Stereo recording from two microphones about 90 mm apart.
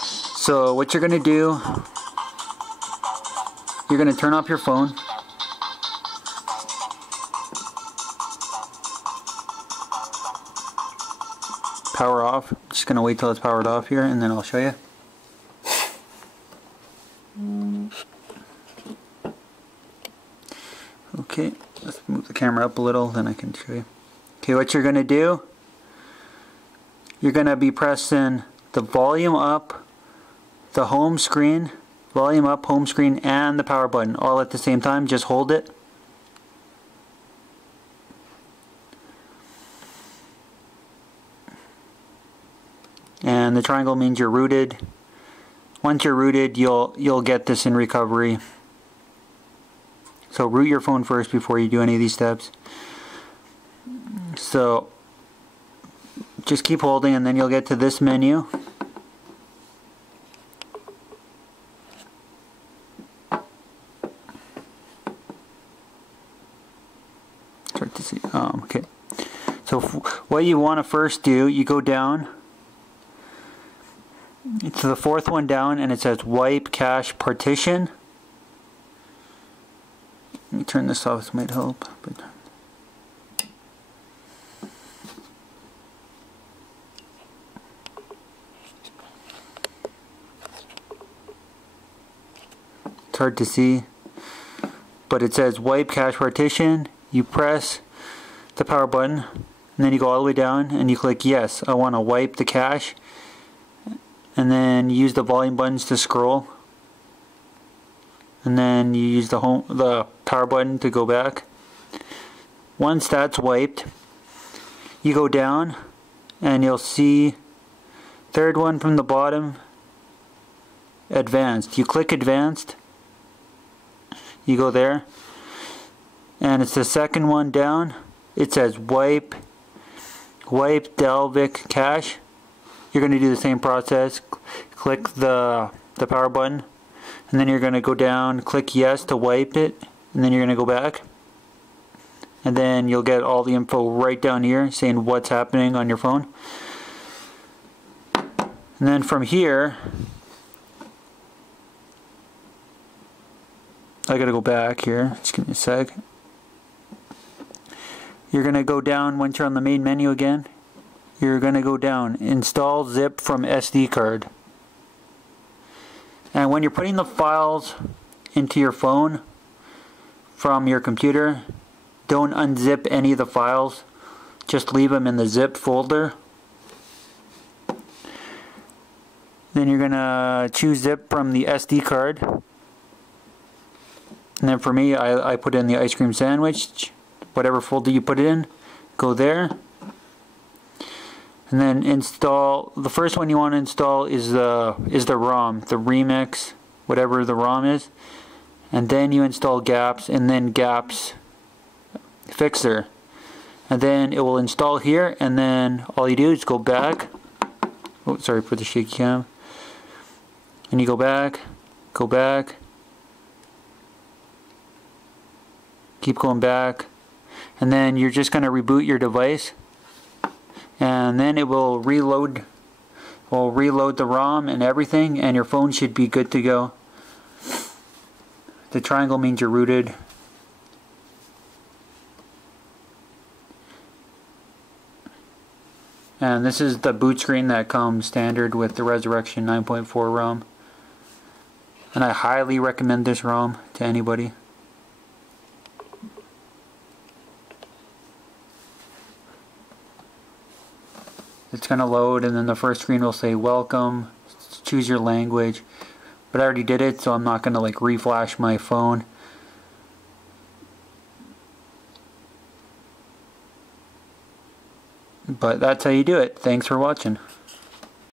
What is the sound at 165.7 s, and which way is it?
A man's voice, 5° left (ahead or behind).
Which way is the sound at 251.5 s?
Centre (ahead or behind).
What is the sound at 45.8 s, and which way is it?
Speech, centre (ahead or behind).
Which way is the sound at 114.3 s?
5° left (ahead or behind).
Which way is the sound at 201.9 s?
Centre (ahead or behind).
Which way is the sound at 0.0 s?
Centre (ahead or behind).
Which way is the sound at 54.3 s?
Centre (ahead or behind).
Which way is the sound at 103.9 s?
Centre (ahead or behind).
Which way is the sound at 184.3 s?
10° left (ahead or behind).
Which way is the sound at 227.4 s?
Centre (ahead or behind).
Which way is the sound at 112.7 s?
Centre (ahead or behind).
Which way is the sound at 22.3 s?
5° left (ahead or behind).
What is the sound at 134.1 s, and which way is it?
Speech, 10° left (ahead or behind).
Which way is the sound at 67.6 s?
5° left (ahead or behind).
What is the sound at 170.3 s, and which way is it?
Speech, centre (ahead or behind).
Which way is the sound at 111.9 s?
5° left (ahead or behind).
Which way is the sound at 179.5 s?
15° left (ahead or behind).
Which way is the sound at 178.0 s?
10° left (ahead or behind).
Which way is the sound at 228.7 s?
5° right (ahead or behind).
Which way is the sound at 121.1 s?
Centre (ahead or behind).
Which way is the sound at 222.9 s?
5° right (ahead or behind).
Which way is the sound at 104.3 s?
Centre (ahead or behind).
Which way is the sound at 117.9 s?
Centre (ahead or behind).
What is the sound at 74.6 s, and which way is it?
Speech, 10° left (ahead or behind).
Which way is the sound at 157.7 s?
20° left (ahead or behind).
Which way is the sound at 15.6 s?
10° left (ahead or behind).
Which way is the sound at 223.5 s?
5° right (ahead or behind).